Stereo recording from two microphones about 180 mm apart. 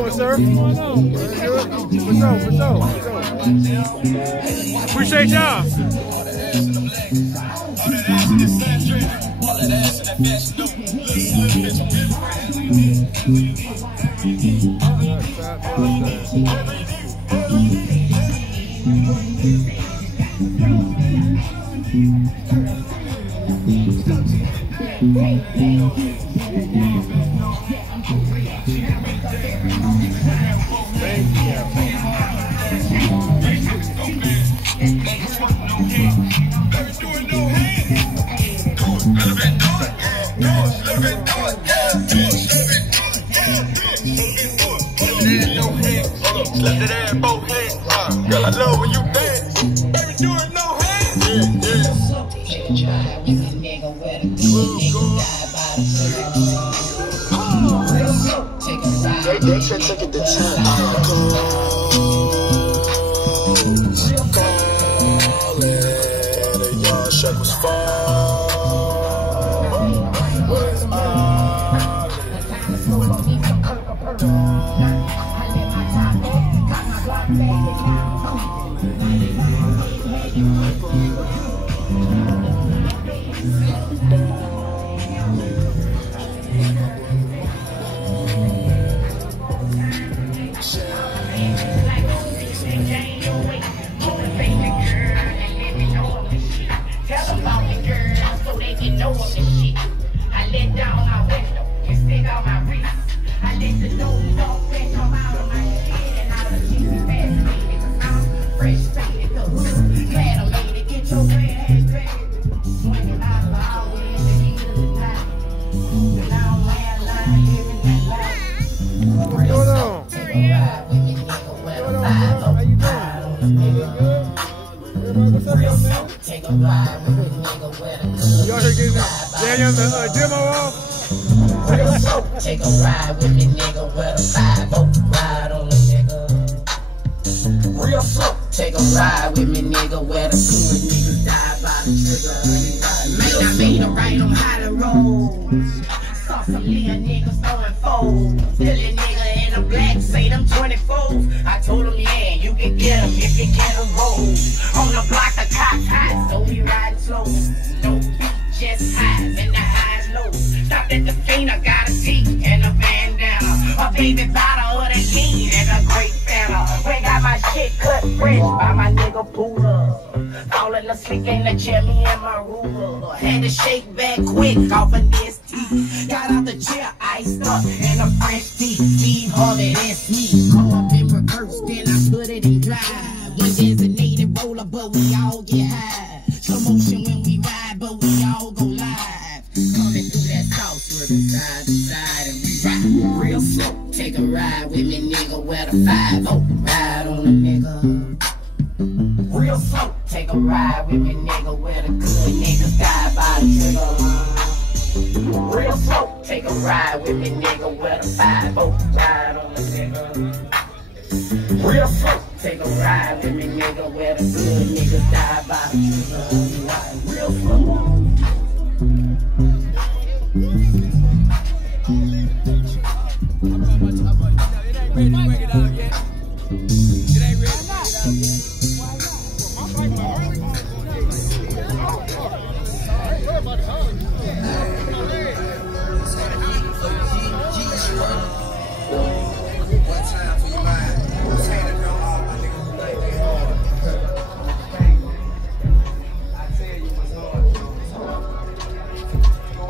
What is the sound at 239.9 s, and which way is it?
Music, 65° left (ahead or behind).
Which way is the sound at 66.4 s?
50° left (ahead or behind).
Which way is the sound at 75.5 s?
15° right (ahead or behind).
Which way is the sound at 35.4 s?
40° left (ahead or behind).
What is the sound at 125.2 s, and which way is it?
Music, 40° right (ahead or behind).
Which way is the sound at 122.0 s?
Centre (ahead or behind).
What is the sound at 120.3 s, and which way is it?
Music, 50° right (ahead or behind).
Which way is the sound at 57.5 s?
25° left (ahead or behind).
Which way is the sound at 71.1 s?
20° right (ahead or behind).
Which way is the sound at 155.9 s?
55° right (ahead or behind).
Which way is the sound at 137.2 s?
10° right (ahead or behind).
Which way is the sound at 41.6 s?
65° right (ahead or behind).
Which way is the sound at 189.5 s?
70° left (ahead or behind).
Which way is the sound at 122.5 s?
20° right (ahead or behind).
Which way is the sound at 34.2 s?
65° left (ahead or behind).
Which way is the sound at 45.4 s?
65° right (ahead or behind).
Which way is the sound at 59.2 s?
20° left (ahead or behind).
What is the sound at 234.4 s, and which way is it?
Music, 60° left (ahead or behind).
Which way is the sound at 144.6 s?
70° right (ahead or behind).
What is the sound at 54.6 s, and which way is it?
Music, 45° left (ahead or behind).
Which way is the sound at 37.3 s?
60° left (ahead or behind).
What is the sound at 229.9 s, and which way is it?
Music, 65° left (ahead or behind).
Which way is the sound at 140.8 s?
90° right.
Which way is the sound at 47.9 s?
5° left (ahead or behind).